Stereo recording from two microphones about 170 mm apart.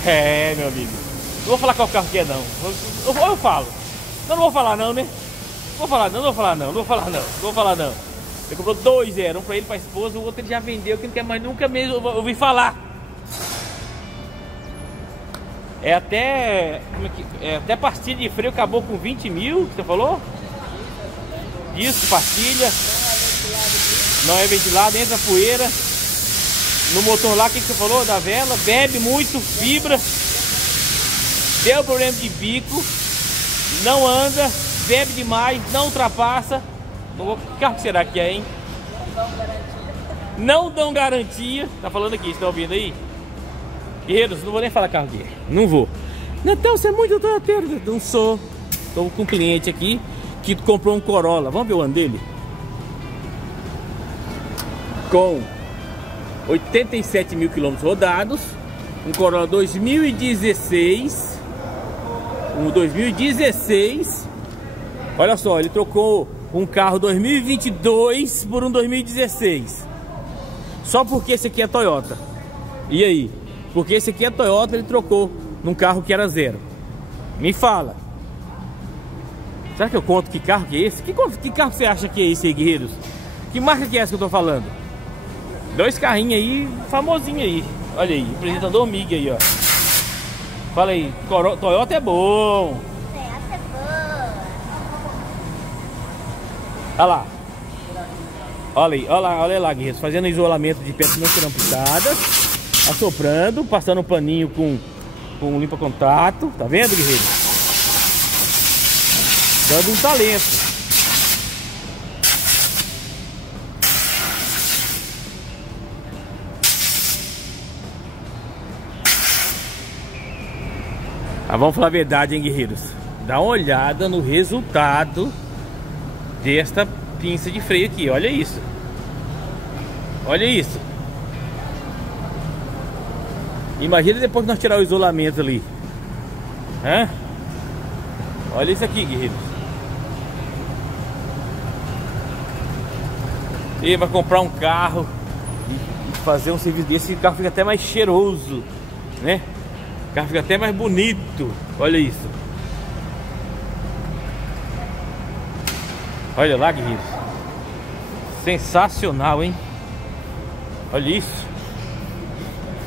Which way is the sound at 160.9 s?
10° right (ahead or behind).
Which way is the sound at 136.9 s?
5° right (ahead or behind).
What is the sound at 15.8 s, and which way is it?
Speech, 5° right (ahead or behind).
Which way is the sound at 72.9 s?
35° right (ahead or behind).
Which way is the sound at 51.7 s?
25° right (ahead or behind).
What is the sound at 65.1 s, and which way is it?
A man's voice, 25° right (ahead or behind).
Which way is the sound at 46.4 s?
35° right (ahead or behind).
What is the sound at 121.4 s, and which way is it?
Speech, 5° right (ahead or behind).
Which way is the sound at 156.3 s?
5° left (ahead or behind).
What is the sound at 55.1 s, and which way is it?
Speech, 5° right (ahead or behind).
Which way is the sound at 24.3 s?
5° right (ahead or behind).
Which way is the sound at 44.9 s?
35° right (ahead or behind).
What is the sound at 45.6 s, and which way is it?
Speech, 55° right (ahead or behind).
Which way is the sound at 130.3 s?
5° right (ahead or behind).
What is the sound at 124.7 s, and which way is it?
Speech, centre (ahead or behind).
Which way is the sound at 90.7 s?
Centre (ahead or behind).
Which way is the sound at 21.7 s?
5° right (ahead or behind).